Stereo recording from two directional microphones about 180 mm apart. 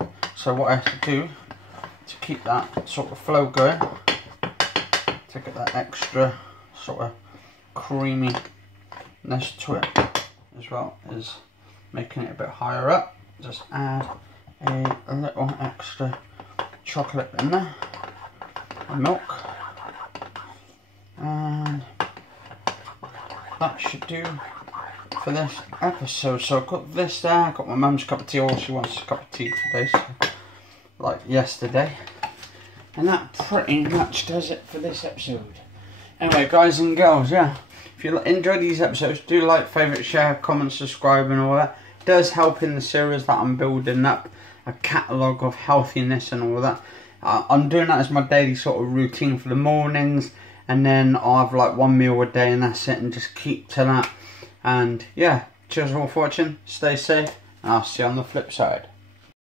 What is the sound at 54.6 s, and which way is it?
Speech, 10° right (ahead or behind).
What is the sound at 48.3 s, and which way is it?
Speech, 10° right (ahead or behind).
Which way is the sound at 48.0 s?
10° left (ahead or behind).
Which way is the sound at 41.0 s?
10° right (ahead or behind).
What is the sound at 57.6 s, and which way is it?
Speech, 25° right (ahead or behind).